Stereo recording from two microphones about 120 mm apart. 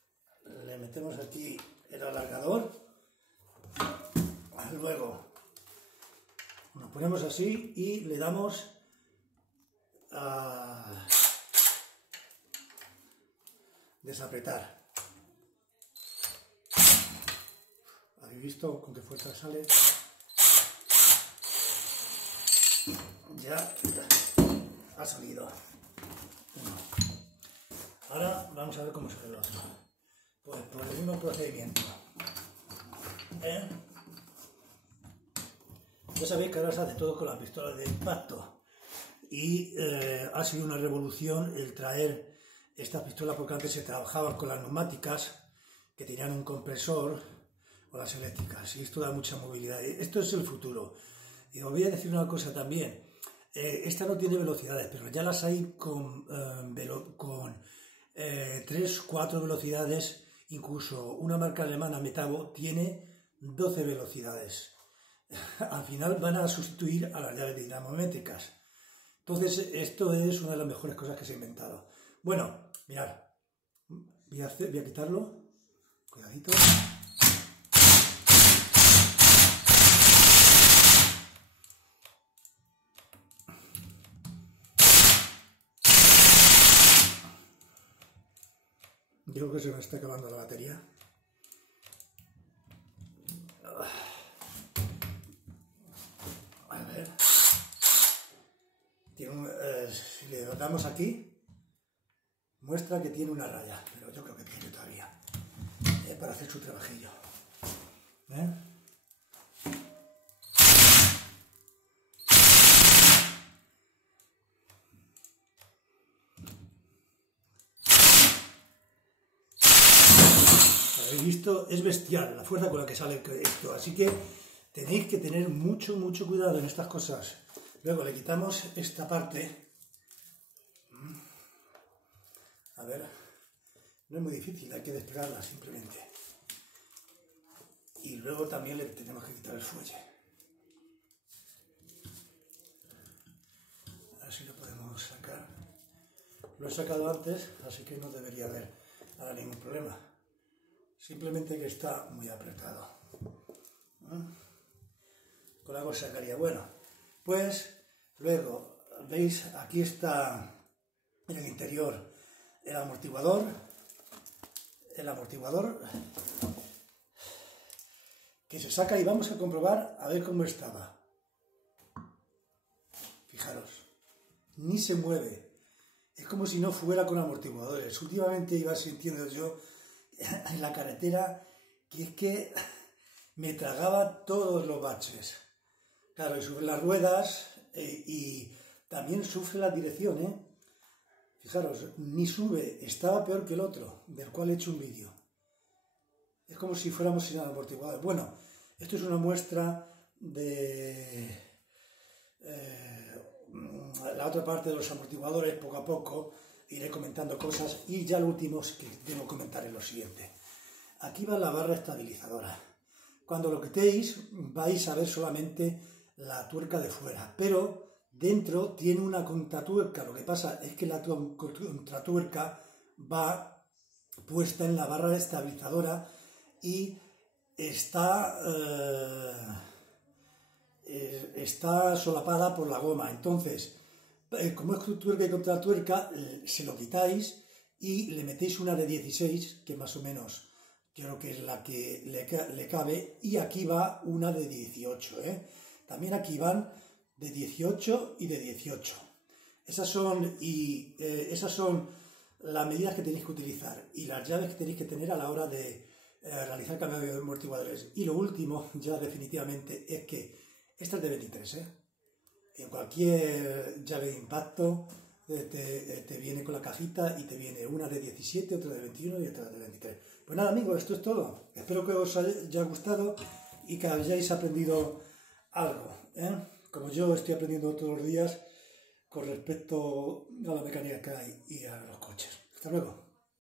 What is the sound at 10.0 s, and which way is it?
Mantra, 35° right (ahead or behind).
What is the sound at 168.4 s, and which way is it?
Speech, 40° right (ahead or behind).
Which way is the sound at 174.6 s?
45° right (ahead or behind).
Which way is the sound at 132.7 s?
35° right (ahead or behind).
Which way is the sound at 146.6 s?
50° right (ahead or behind).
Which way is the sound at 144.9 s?
50° right (ahead or behind).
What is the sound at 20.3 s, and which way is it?
Ratchet, 60° right (ahead or behind).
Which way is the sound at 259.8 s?
40° right (ahead or behind).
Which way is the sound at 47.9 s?
45° right (ahead or behind).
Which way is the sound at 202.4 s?
45° right (ahead or behind).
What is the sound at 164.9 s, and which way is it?
Speech, 30° right (ahead or behind).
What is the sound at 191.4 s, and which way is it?
Speech, 40° right (ahead or behind).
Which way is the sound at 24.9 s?
35° right (ahead or behind).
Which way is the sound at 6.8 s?
45° right (ahead or behind).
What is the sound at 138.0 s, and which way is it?
Speech, 35° right (ahead or behind).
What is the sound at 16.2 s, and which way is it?
Mechanisms, 60° right (ahead or behind).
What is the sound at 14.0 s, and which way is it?
Mantra, 35° right (ahead or behind).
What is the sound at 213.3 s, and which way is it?
Speech, 40° right (ahead or behind).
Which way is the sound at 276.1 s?
45° right (ahead or behind).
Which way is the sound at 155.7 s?
40° right (ahead or behind).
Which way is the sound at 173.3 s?
45° right (ahead or behind).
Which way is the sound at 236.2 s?
45° right (ahead or behind).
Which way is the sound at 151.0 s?
40° right (ahead or behind).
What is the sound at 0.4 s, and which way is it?
Speech, 35° right (ahead or behind).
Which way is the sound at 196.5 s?
40° right (ahead or behind).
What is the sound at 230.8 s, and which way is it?
Speech, 45° right (ahead or behind).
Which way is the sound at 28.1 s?
60° right (ahead or behind).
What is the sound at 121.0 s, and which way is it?
Speech, 55° right (ahead or behind).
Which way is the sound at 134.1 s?
35° right (ahead or behind).